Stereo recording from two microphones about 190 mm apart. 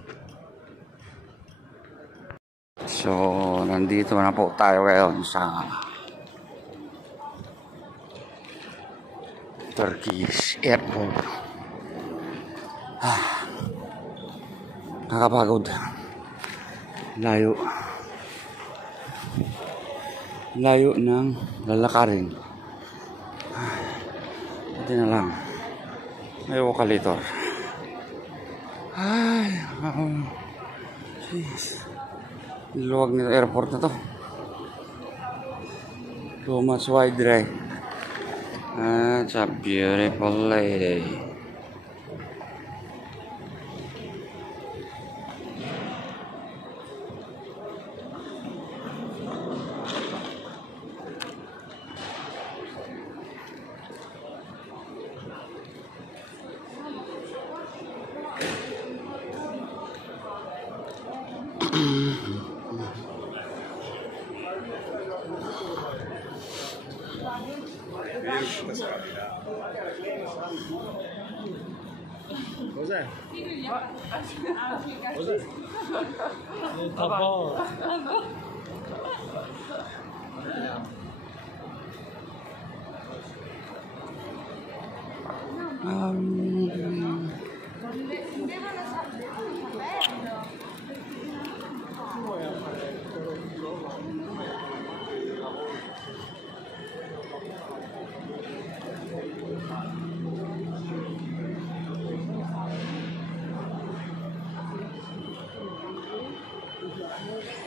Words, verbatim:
So, nandito na po tayo ngayon sa Turkish Airport. Ah, nakapagod. Layo. Layo ng lalakarin. Ah, ito na lang. May wakalitor. Ay, um, jeez. Luwag nito airport na to. So much wide right. Ah, it's a beautiful lady. Um,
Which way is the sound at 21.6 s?
20° right (ahead or behind).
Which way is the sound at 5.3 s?
25° right (ahead or behind).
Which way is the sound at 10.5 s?
5° right (ahead or behind).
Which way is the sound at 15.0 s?
25° right (ahead or behind).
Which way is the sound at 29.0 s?
Centre (ahead or behind).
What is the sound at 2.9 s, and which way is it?
Speech, 5° right (ahead or behind).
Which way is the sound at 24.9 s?
15° right (ahead or behind).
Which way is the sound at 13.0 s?
20° right (ahead or behind).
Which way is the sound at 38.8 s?
10° left (ahead or behind).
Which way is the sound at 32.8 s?
20° right (ahead or behind).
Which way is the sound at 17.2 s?
10° right (ahead or behind).